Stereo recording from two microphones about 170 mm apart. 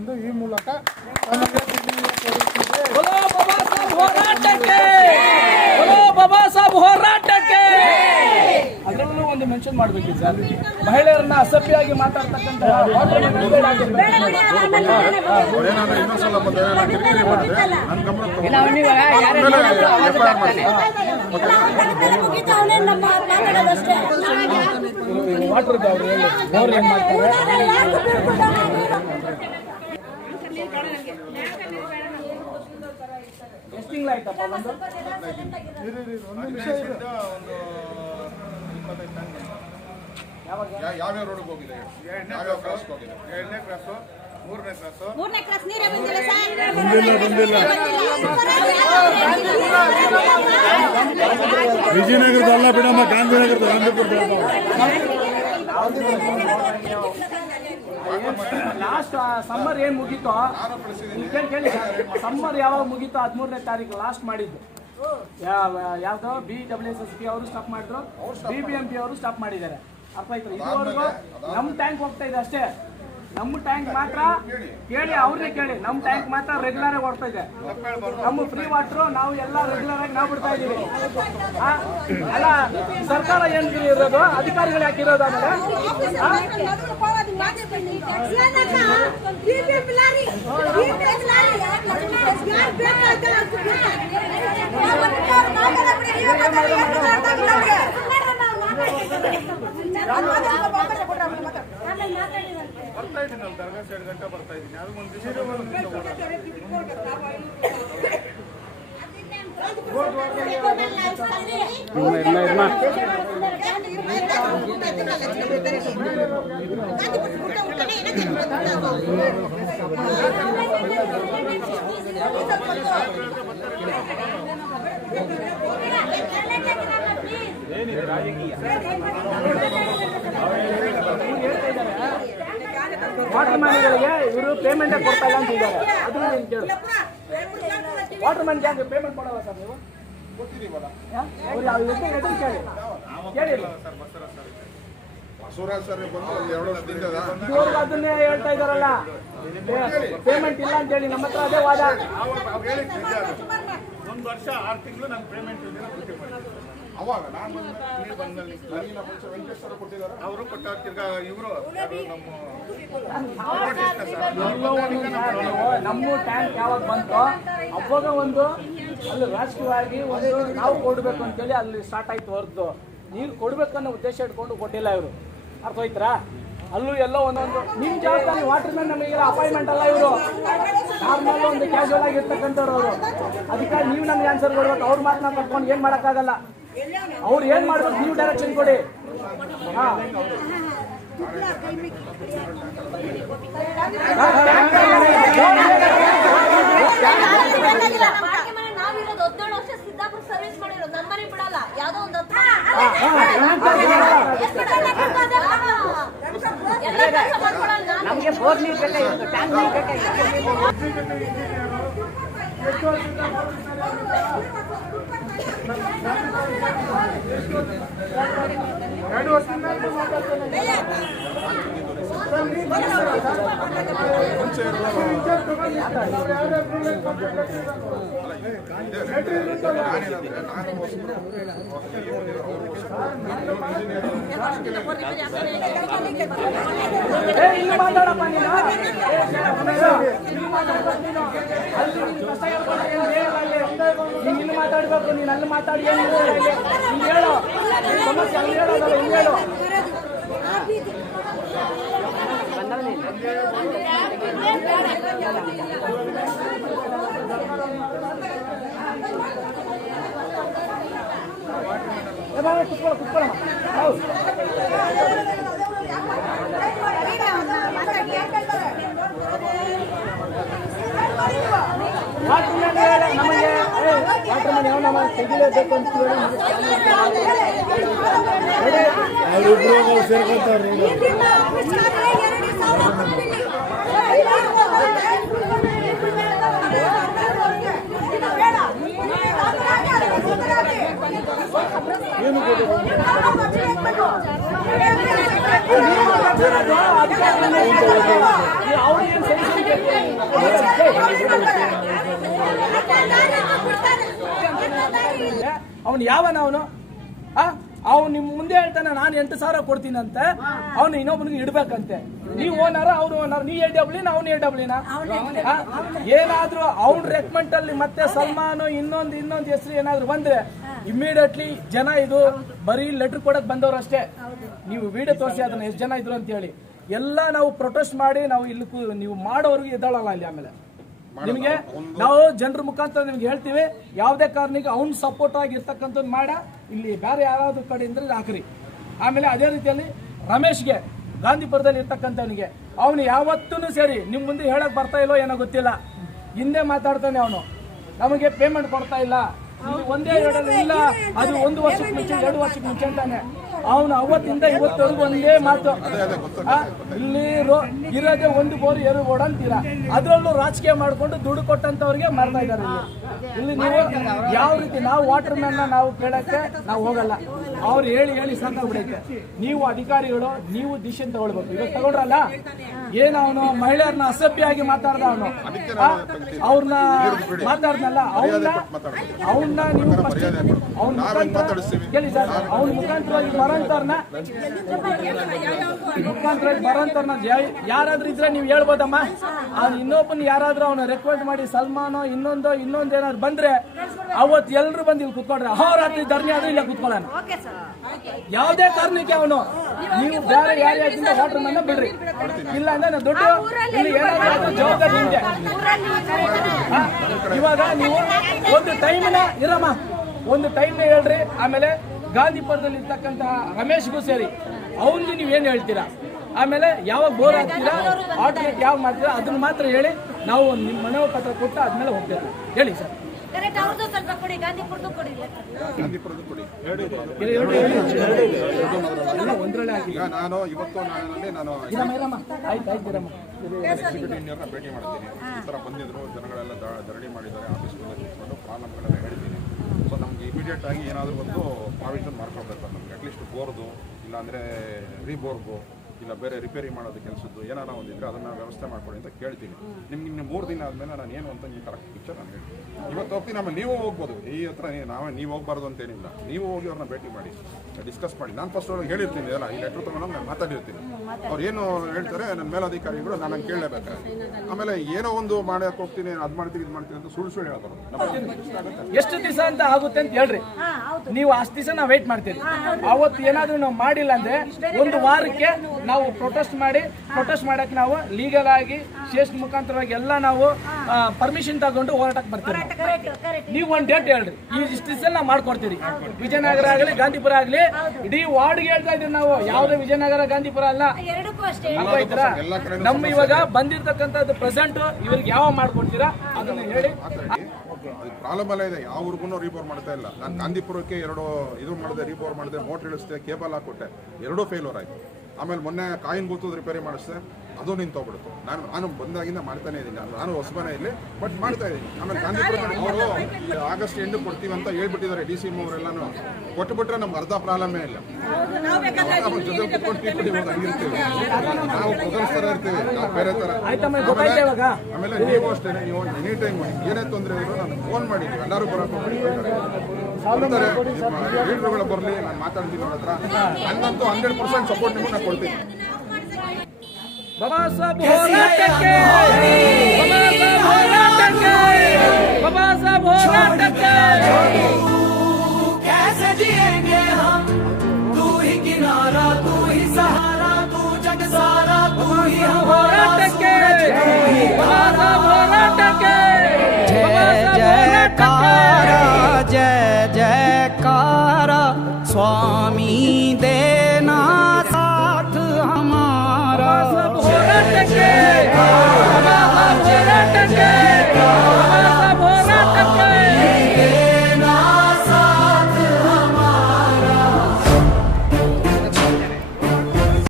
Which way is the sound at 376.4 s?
20° left (ahead or behind).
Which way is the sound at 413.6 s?
Centre (ahead or behind).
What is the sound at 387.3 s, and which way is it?
A man's voice, 20° left (ahead or behind).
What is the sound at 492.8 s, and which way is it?
A man's voice, 20° left (ahead or behind).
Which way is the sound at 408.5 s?
15° left (ahead or behind).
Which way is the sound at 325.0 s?
5° left (ahead or behind).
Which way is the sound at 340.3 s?
35° left (ahead or behind).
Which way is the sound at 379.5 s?
20° left (ahead or behind).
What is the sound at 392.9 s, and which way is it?
A man's voice, 15° left (ahead or behind).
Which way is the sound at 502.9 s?
10° right (ahead or behind).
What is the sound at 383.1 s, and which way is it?
A man's voice, 20° left (ahead or behind).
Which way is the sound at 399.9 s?
80° left.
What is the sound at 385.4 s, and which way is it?
Speech, 90° left.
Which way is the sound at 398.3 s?
20° left (ahead or behind).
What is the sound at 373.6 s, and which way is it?
A man's voice, 20° left (ahead or behind).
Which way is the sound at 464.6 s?
Centre (ahead or behind).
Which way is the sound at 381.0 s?
Centre (ahead or behind).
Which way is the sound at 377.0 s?
Centre (ahead or behind).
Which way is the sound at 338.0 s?
60° left (ahead or behind).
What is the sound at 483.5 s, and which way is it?
A man's voice, 35° left (ahead or behind).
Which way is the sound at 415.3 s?
10° left (ahead or behind).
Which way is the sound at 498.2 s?
Centre (ahead or behind).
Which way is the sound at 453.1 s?
10° left (ahead or behind).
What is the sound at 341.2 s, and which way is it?
A man's voice, 20° left (ahead or behind).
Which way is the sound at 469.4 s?
25° left (ahead or behind).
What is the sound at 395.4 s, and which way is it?
Speech, 10° left (ahead or behind).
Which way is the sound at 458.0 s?
10° left (ahead or behind).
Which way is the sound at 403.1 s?
5° left (ahead or behind).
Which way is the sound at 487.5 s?
5° left (ahead or behind).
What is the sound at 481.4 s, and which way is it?
A man's voice, 20° left (ahead or behind).